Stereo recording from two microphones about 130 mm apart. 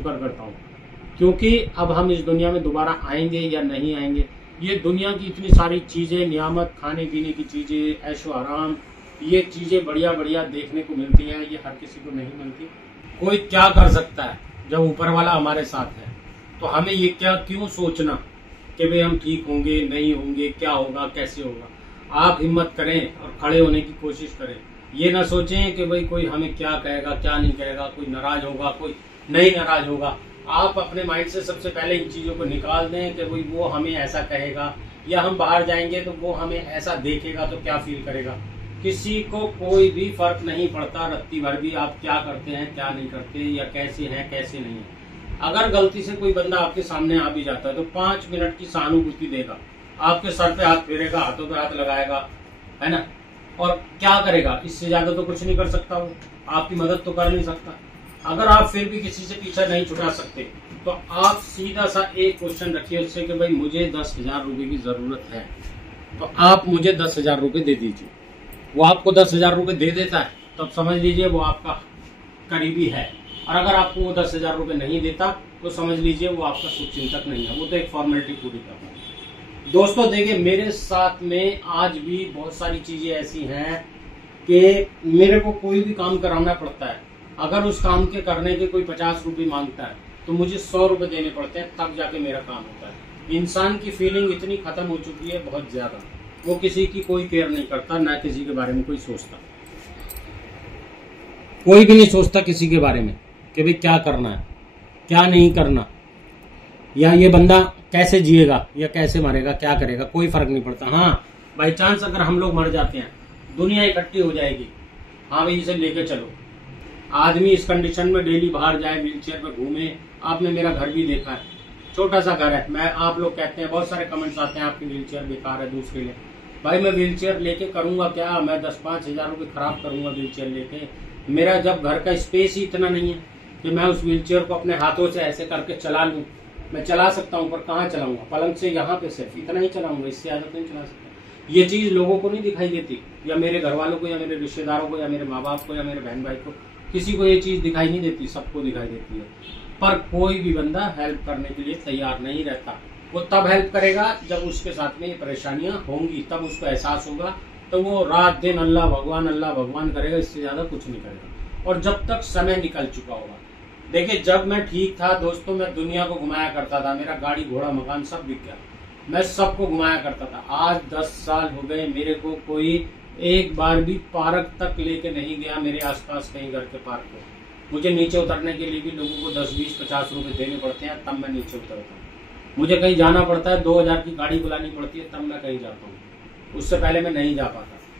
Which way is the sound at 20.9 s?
40° right (ahead or behind).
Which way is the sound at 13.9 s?
35° right (ahead or behind).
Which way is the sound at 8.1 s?
5° right (ahead or behind).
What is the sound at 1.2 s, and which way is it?
A man's voice, 5° right (ahead or behind).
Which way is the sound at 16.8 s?
35° right (ahead or behind).